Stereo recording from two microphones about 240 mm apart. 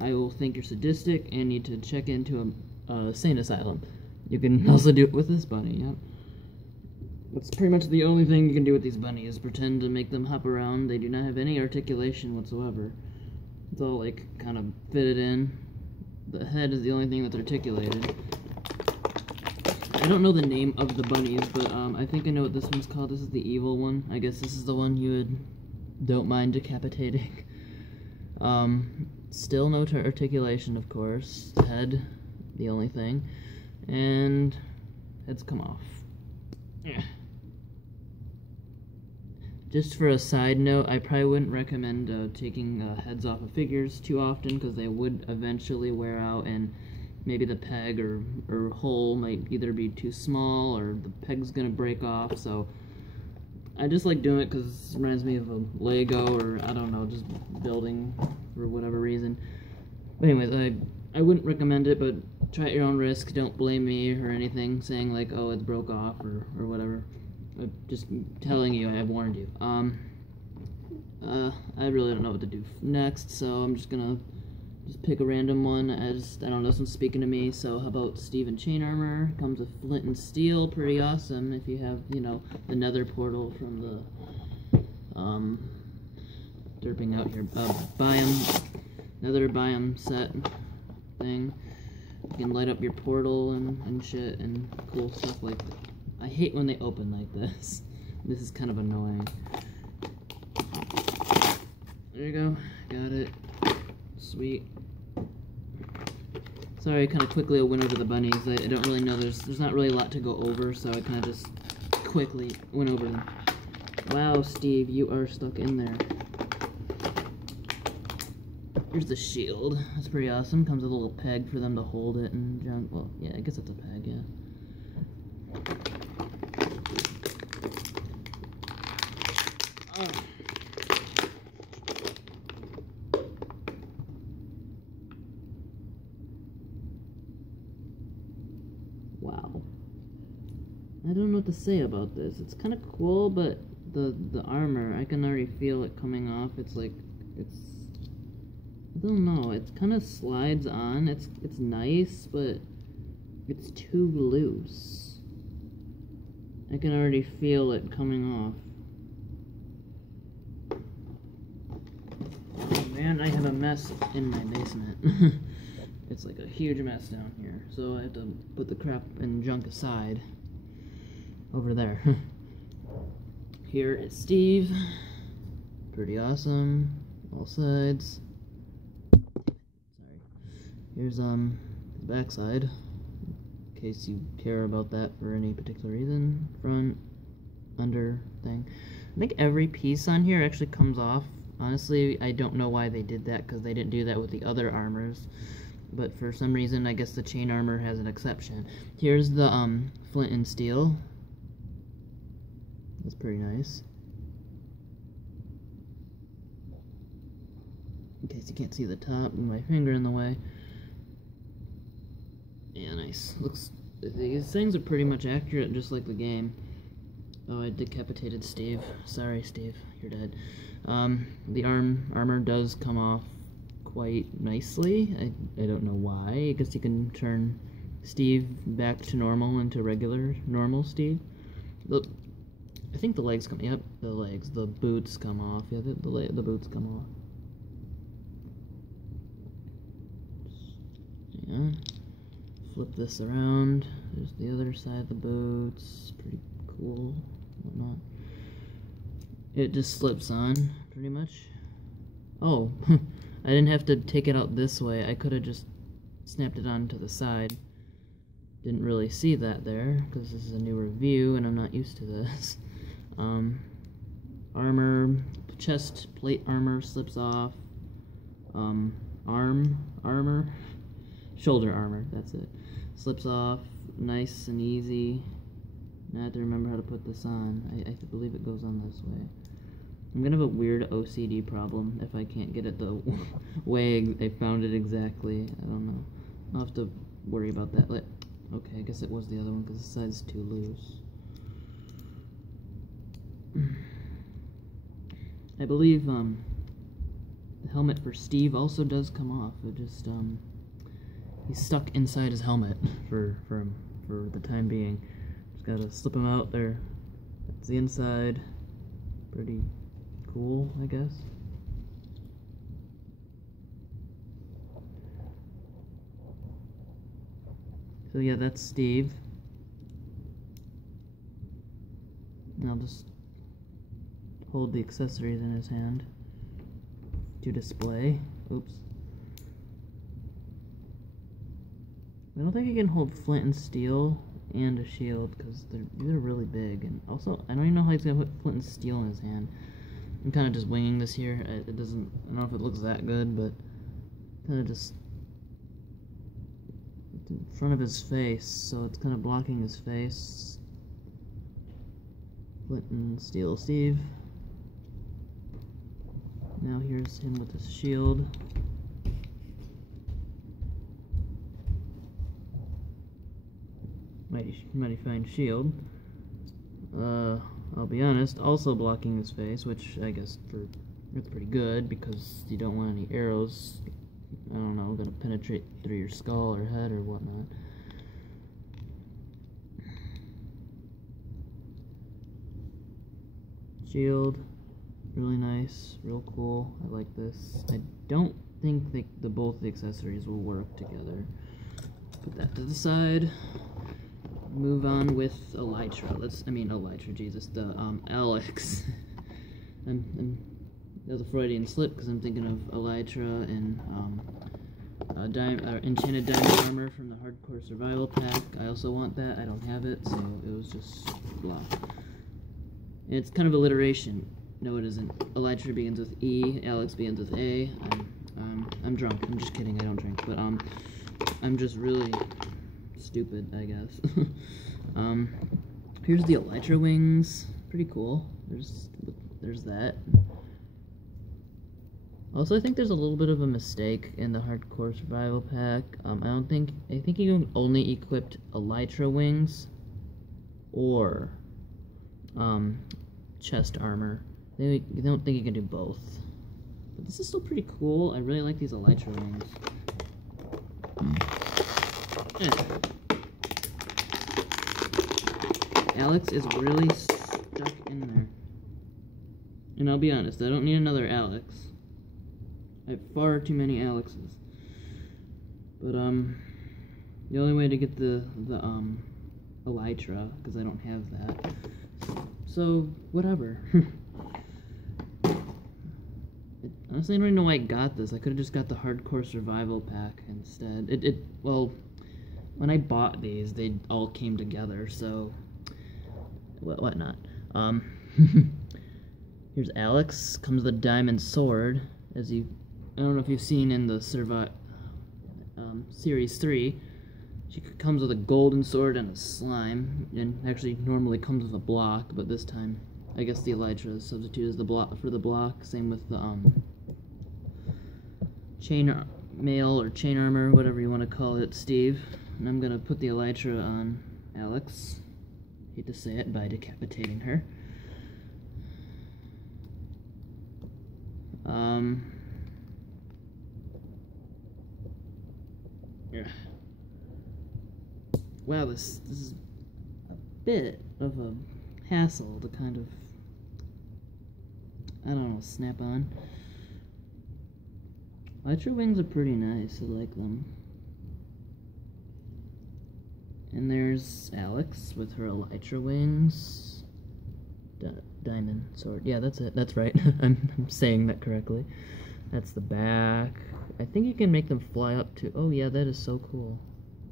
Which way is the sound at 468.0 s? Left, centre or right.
Left.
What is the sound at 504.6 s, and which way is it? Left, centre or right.
Speech, left.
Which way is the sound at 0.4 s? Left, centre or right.
Centre.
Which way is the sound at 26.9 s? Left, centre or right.
Centre.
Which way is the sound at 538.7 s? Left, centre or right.
Left.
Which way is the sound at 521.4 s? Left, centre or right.
Left.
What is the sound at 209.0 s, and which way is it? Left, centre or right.
Speech, left.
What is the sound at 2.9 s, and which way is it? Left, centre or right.
Speech, left.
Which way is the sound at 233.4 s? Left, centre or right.
Left.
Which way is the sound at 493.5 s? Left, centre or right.
Left.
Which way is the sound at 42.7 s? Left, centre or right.
Left.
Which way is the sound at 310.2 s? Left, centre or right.
Left.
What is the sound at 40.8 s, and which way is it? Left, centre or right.
Speech, left.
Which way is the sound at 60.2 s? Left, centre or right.
Left.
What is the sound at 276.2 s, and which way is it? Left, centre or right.
Speech, left.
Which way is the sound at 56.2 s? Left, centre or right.
Left.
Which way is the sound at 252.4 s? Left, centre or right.
Left.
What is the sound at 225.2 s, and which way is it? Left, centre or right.
Speech, left.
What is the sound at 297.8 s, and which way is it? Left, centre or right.
Speech, centre.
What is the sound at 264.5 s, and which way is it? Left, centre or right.
Speech, left.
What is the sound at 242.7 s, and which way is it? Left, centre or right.
Speech, left.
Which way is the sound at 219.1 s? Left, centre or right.
Left.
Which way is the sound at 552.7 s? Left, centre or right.
Left.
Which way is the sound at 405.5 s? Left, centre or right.
Left.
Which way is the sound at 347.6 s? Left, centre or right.
Left.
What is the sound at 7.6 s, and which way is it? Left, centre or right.
Speech, centre.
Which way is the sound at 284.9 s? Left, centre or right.
Left.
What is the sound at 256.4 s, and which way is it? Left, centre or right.
Speech, left.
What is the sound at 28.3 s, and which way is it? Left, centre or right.
Speech, left.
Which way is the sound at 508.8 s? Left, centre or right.
Left.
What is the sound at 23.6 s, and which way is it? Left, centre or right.
Speech, left.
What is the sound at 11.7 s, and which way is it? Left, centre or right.
Speech, centre.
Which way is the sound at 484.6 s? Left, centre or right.
Left.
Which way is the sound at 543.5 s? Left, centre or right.
Left.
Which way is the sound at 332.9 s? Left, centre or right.
Left.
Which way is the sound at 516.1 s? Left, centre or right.
Left.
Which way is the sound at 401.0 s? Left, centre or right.
Left.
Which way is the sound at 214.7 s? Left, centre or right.
Left.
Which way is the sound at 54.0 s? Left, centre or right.
Centre.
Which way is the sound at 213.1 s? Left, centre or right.
Left.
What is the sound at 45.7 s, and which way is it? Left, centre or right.
Speech, left.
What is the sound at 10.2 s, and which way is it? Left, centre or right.
Speech, left.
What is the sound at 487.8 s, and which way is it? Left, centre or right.
Speech, left.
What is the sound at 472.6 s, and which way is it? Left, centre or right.
Speech, left.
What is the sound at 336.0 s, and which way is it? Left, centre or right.
Speech, left.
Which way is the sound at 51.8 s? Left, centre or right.
Centre.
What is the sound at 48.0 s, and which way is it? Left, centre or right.
Speech, left.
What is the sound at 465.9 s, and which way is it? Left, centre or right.
Speech, left.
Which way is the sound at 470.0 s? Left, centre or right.
Left.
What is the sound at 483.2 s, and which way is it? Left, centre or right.
Speech, centre.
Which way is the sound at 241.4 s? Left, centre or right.
Left.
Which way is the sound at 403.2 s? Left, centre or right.
Left.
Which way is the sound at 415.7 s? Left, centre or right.
Centre.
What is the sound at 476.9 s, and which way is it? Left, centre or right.
Speech, left.